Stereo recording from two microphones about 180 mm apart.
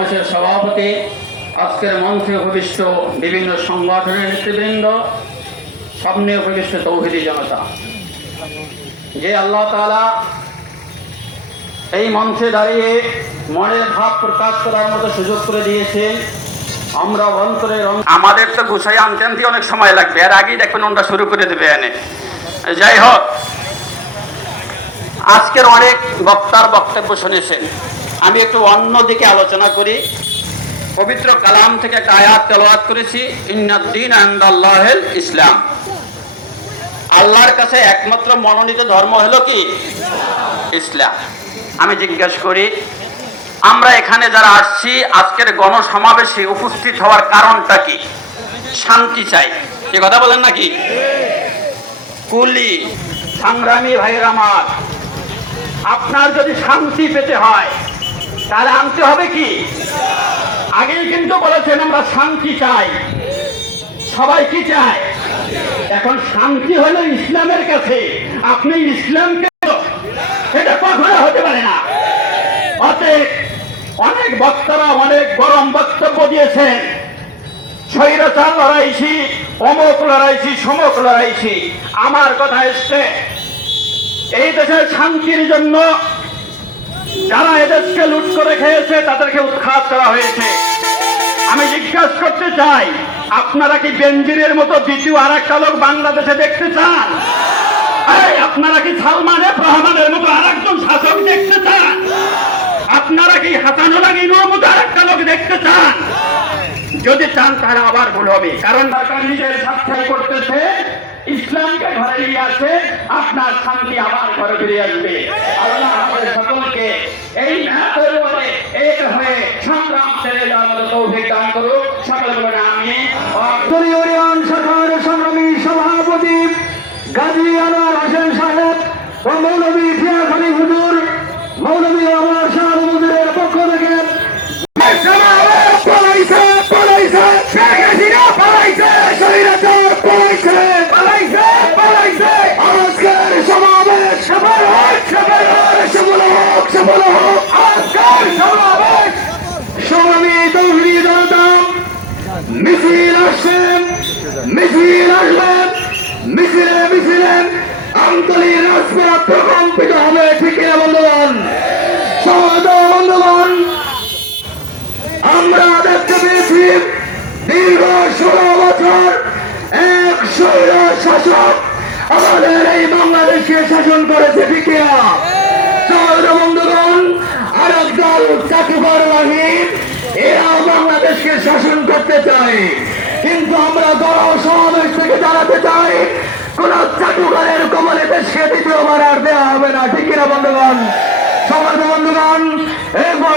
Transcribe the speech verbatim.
সভাপতি, আজকের মঞ্চে উপবিষ্ট বিভিন্ন সংগঠনের নেতৃবৃন্দ, সামনে উপবিষ্ট তৌহিদি জনতা, যে আল্লাহ তাআলা এই মঞ্চে দাঁড়িয়ে মনের ভাব প্রকাশ করার মতো সুযোগ করে দিয়েছেন, আমরা অন্তরে আমাদের তো গুছাই আনতে আনতে অনেক সময় লাগবে, এর আগেই দেখবেন ওনরা শুরু করে দেবে এনে। যাই হোক, আজকের অনেক বক্তার বক্তব্য শুনেছেন, আমি একটু অন্য দিকে আলোচনা করি। পবিত্র কালাম থেকে একটা আয়াত তেলাওয়াত করেছি, ইন্নাদ-দীন ইনদাল্লাহিল ইসলাম। আল্লাহর কাছে একমাত্র মনোনীত ধর্ম হলো কি? ইসলাম। আমি জিজ্ঞাসা করি, আমরা এখানে যারা আসছি আজকের গণসমাবেশে উপস্থিত হওয়ার কারণটা কি? শান্তি চাই, এ কথা বলেন নাকি? কুলি সংগ্রামী ভাইয়ের আমার, আপনার যদি শান্তি পেতে হয় তাহলে আনতে হবে কি? আগেই কিন্তু বলেছেন আমরা শান্তি চাই, সবাই কি চায়? এখন শান্তি হলো ইসলামের কাছে, আপনি ইসলামকে, এটা কখনো হতে পারে না। অতএব অনেক বক্তারা অনেক গরম বক্তব্য দিয়েছেন, স্বৈরাচার লড়াইছি, অমুক লড়াইছি, সমুক লড়াইছি। আমার কথা এসছে, এই দেশের শান্তির জন্য যারা এদেশকে লুট করে খেয়েছে তাদেরকে উৎখাত করা হয়েছে। আমি জিজ্ঞাসা করতে চাই, আপনারা কি বেনজিরের মতো দ্বিতীয় আর একটা লোক বাংলাদেশে দেখতে চান? আপনারা কি সালমান এফ রহমানের মতো আর একজন শাসক দেখতে চান? আপনারা কি হাসানুল আমিনের মতো আর একটা লোক দেখতে চান? যদি চান তাহলে আবার ভুল হবে, কারণ নিজের স্বার্থে করতেছে, ইসলামকে ঘরে নিয়ে আসে, আপনার শান্তি আবার ঘরে ফিরে আসবে। আল্লাহ আমাদের সকলকে এই মেহনতের উপরে এক হয়ে সংগ্রাম ছেড়ে যাওয়ার মতো তৌফিক দান করুক। সকলে বলেন আমিন। ইউনিয়ন শাখার সংগ্রামী সভাপতি গাজী আনোয়ার হোসেন সাহেব ও মৌলভী টিয়াখালী হুজুর, মৌলভী আমার শাহ হুজুরের পক্ষ থেকে পলাইছে পলাইছে শেখ হাসিনা পলাইছে, স্বৈরাচার পলাইছে পলাইছে পলাইছে। আজকের সমাবেশ সফল হোক, সফল হোক, সফল হোক, সফল হোক আজকের সমাবেশ। সংগ্রামী তৌহিদি জনতা, মিছিল আসছেন, মিছিল আসবেন, মিছিলে মিছিলে আমতলী রাজপথ প্রকম্পিত হবে, ঠিক না বন্ধুগণ? সহযোগী বন্ধুগণ, আমরা দেখতে পেয়েছি দীর্ঘ ষোলো বছর এক স্বৈর শাসক আমাদের এই বাংলাদেশকে শাসন করেছে, ঠিক না? সহযোগী বন্ধুগণ, আর একদল চাকুবার বাহিনী এরাও বাংলাদেশকে শাসন করতে চায়, কিন্তু আমরা গণসমাবেশ থেকে জানাতে চাই, কোন চাকুকারের কবলে দেশকে দ্বিতীয়বার আর দেওয়া হবে না, ঠিক না বন্ধুগণ? সহযোগী বন্ধুগণ,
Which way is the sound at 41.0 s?
25° left (ahead or behind).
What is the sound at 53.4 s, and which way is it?
A man's voice, 10° left (ahead or behind).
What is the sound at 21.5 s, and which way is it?
A man's voice, 5° right (ahead or behind).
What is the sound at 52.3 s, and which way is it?
A man's voice, 50° right (ahead or behind).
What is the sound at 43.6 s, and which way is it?
A man's voice, 5° left (ahead or behind).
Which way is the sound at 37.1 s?
50° left (ahead or behind).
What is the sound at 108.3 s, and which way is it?
A man's voice, 60° right (ahead or behind).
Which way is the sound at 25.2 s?
15° left (ahead or behind).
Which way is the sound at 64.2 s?
30° left (ahead or behind).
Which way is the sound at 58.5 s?
10° left (ahead or behind).